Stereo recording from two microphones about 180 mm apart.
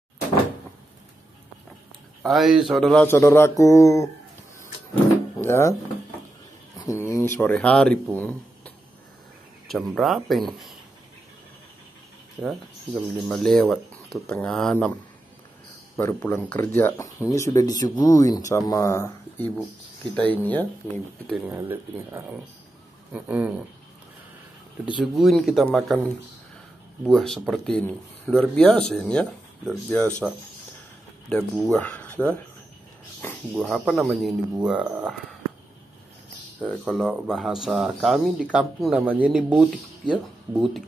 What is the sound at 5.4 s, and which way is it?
Speech, 15° left (ahead or behind).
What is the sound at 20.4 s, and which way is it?
Speech, 10° left (ahead or behind).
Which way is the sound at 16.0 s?
15° left (ahead or behind).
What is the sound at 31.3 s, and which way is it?
Speech, 5° left (ahead or behind).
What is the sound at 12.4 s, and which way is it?
Speech, centre (ahead or behind).